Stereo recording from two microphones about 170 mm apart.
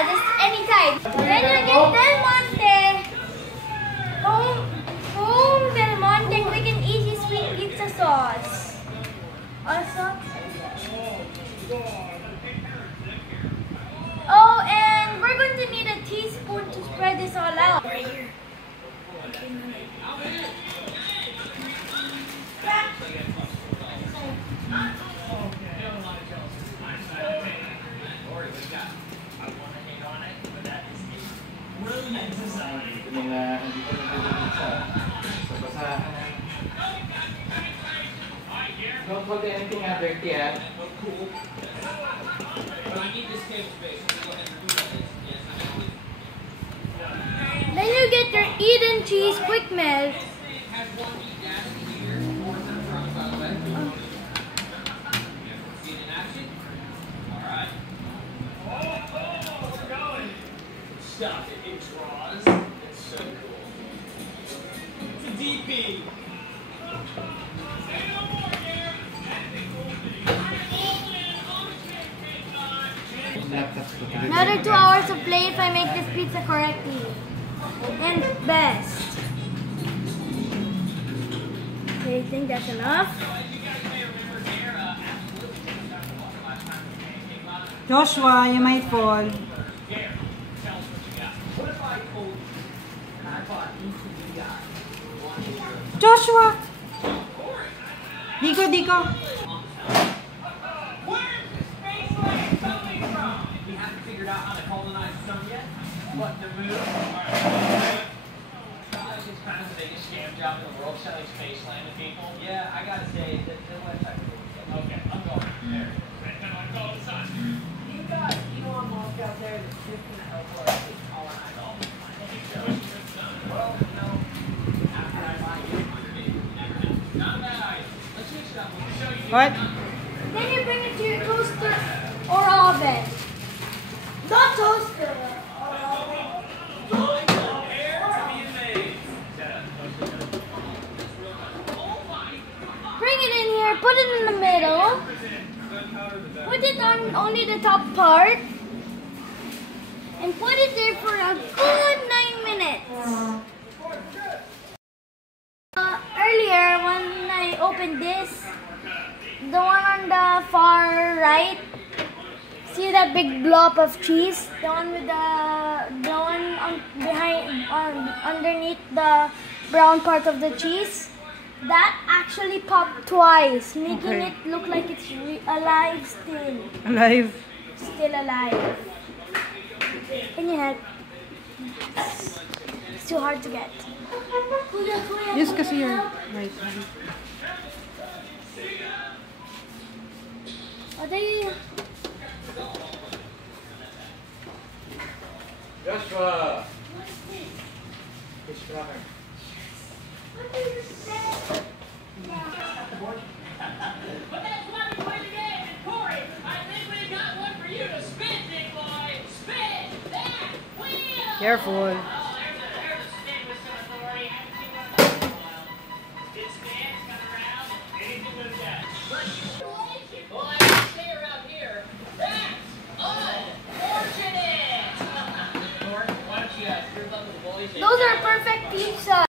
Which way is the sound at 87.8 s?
15° left (ahead or behind).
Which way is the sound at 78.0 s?
15° left (ahead or behind).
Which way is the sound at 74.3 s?
5° left (ahead or behind).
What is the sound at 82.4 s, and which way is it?
A child's voice, 15° left (ahead or behind).